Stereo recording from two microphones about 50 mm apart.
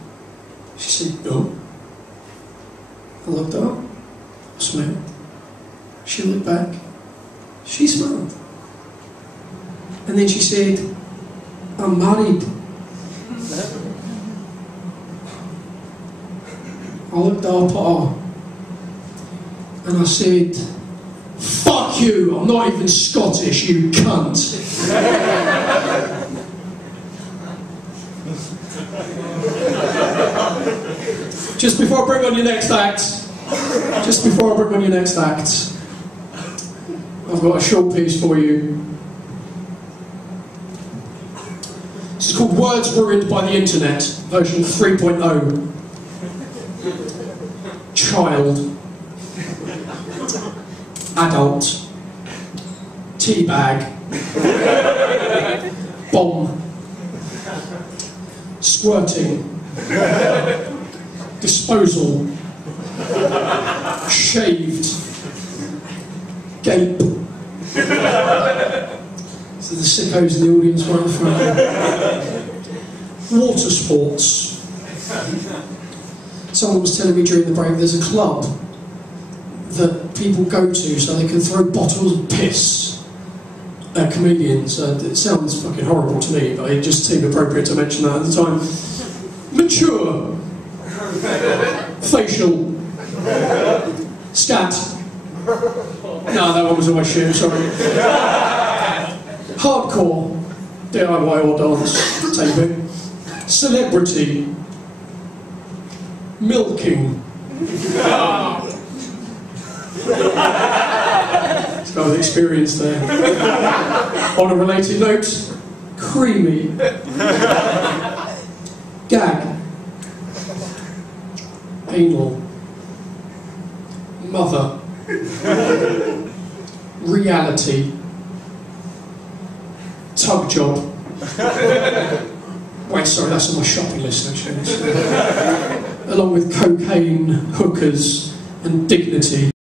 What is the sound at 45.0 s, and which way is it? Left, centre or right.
A man's voice, centre.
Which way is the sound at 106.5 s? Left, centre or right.
Centre.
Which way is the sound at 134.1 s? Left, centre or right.
Centre.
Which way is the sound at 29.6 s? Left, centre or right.
Centre.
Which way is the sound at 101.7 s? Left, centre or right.
Centre.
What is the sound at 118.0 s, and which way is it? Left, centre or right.
Chuckle, centre.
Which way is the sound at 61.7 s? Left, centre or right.
Centre.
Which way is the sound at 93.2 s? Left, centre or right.
Centre.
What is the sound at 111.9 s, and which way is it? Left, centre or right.
A man's voice, right.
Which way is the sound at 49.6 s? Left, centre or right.
Centre.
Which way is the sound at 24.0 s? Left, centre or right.
Centre.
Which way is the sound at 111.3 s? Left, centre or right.
Right.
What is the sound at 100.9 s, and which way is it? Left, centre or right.
A man's voice, centre.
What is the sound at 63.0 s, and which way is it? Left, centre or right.
Chuckle, centre.